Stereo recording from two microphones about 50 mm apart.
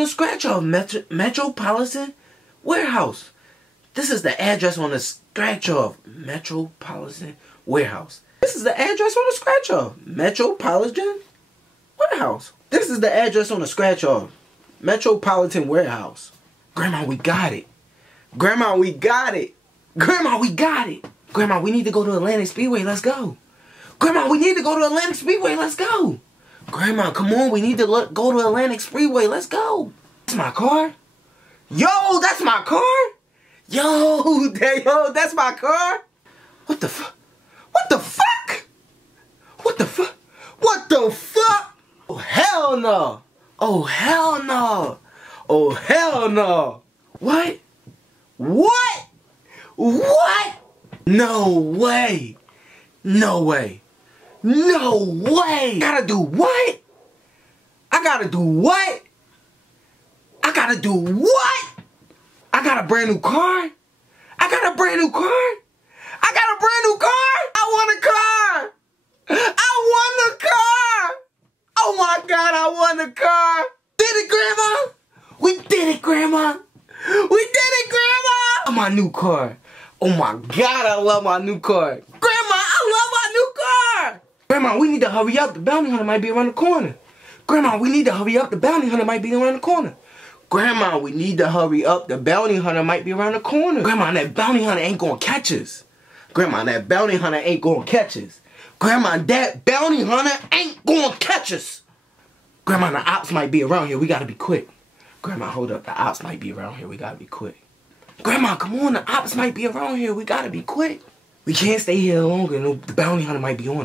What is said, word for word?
Scratch off Metro Metropolitan Warehouse. This is the address on the scratch off. Metropolitan Warehouse. This is the address on the scratch off. Metropolitan Warehouse. This is the address on the scratch off. Metropolitan Warehouse. Grandma, we got it. Grandma, we got it. Grandma, we got it. Grandma, we need to go to Atlantic Speedway. Let's go. Grandma, we need to go to Atlantic Speedway. Let's go. Grandma, come on. We need to look, go to Atlantic Speedway. Let's go. That's my car. Yo, that's my car. Yo, that, yo, that's my car. What the fuck? What the fuck? What the fuck? What the fuck? Oh, hell no. Oh, hell no. Oh, hell no. What? What? What? No way. No way. No way. I gotta do what? I gotta do what? I gotta do what? I got a brand new car? I got a brand new car? I got a brand new car? I want a car. I want a car. Oh my God, I want a car. Did it, Grandma? We did it, Grandma. We did it, Grandma. My new car. Oh my God, I love my new car. Grandma, I love my new car. Grandma, we need to hurry up. The bounty hunter might be around the corner. Grandma, we need to hurry up. The bounty hunter might be around the corner. Grandma, we need to hurry up. The bounty hunter might be around the corner. Grandma, that bounty hunter ain't gonna catch us. Grandma, that bounty hunter ain't gonna catch us. Grandma, that bounty hunter ain't gonna catch us. Grandma, the ops might be around here. We gotta be quick. Grandma, hold up. The ops might be around here. We gotta be quick. Grandma, come on. The ops might be around here. We gotta be quick. We can't stay here longer. No, the bounty hunter might be on.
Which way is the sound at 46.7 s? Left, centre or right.
Centre.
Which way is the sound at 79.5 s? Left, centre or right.
Centre.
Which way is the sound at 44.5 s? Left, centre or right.
Centre.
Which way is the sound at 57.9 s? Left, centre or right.
Centre.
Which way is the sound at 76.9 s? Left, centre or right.
Centre.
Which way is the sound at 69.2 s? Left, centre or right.
Centre.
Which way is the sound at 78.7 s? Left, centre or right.
Centre.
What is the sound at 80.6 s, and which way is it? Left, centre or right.
Speech, centre.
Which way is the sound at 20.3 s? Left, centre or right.
Centre.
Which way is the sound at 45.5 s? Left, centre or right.
Centre.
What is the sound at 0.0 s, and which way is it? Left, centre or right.
Speech, centre.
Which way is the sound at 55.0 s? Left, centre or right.
Centre.